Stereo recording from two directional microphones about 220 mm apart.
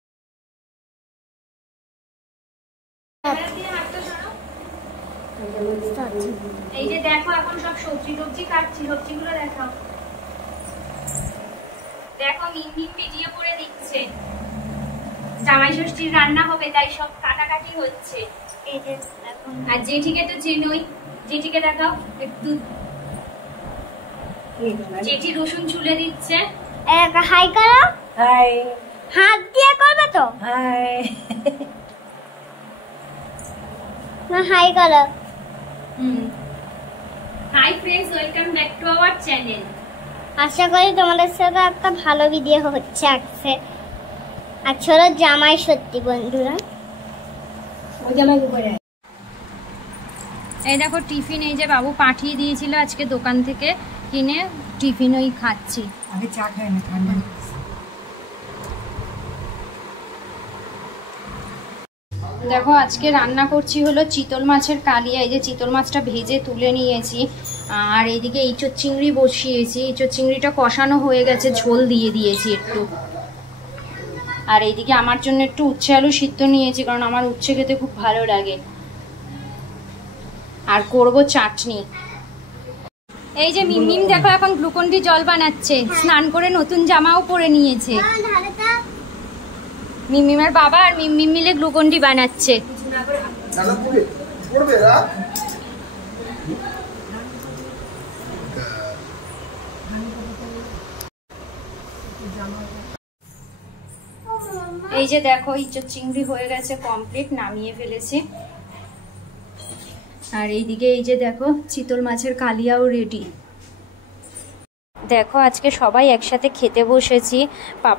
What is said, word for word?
এই যে দেখো এখন সব সবজি টবজি কাটছি, সবজিগুলো দেখাও। দেখো মিনমিন ভিডিও করে দিচ্ছে, জামাই ষষ্ঠীর রান্না হবে তাই সব কাটাকাটি হচ্ছে। এই যে এখন আর জেঠিকে তো চেনই, জেঠিকে দেখাও একটু। জেঠি রসুন চুলে দিচ্ছে। এক হাই করো। হাই। হাত দিয়ে করবে তো? হাই। না হাই করো। হুম। High friends, welcome back to our channel. আশা করি তোমাদের সাথে একটা ভালো ভিডিও হচ্ছে আজকে। আর ছোট জামাই ষষ্ঠী বন্ধুরা। ও জামাই করে। এই দেখো টিফিন, এই যে বাবু পাঠিয়ে দিয়েছিল আজকে দোকান থেকে কিনে, টিফিন ওই খাচ্ছি। আগে চা খাই না, ঠান্ডা। দেখো আজকে রান্না করছি হলো চিতল মাছের কালিয়া। এই যে চিতল মাছটা ভেজে তুলে নিয়েছি, আর এইদিকে ইঁচড় চিংড়ি বসিয়েছি। ইঁচড় চিংড়িটা কষানো হয়ে গেছে, ঝোল দিয়ে দিয়েছি একটু। আর এইদিকে আমার জন্য একটু উচ্ছে আলু সিদ্ধ নিয়েছি, কারণ আমার উচ্ছে খেতে খুব ভালো লাগে। আর করব চাটনি। এই যে মিমমিম দেখো এখন গ্লুকন ডি জল বানাচ্ছে, স্নান করে নতুন জামাও পরে নিয়েছে। মিমমিমের বাবা আর মিমমিম মিলে গ্লুকন ডি বানাচ্ছে। এই যে দেখো ইঁচড় চিংড়ি হয়ে গেছে কমপ্লিট, নামিয়ে ফেলেছি। আর এইদিকে এই যে দেখো চিতল মাছের কালিয়াও রেডি। দেখো আজকে সবাই একসাথে খেতে বসেছি।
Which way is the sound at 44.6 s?
5° right (ahead or behind).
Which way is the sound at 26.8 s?
5° left (ahead or behind).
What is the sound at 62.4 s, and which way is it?
A woman's voice, 5° right (ahead or behind).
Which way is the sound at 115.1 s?
40° left (ahead or behind).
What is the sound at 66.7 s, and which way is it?
A woman's voice, 25° right (ahead or behind).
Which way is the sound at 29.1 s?
Centre (ahead or behind).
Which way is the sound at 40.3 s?
Centre (ahead or behind).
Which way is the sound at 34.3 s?
Centre (ahead or behind).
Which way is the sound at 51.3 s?
Centre (ahead or behind).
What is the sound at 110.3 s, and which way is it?
A woman's voice, centre (ahead or behind).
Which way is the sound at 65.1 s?
5° right (ahead or behind).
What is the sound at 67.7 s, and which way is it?
A woman's voice, 5° right (ahead or behind).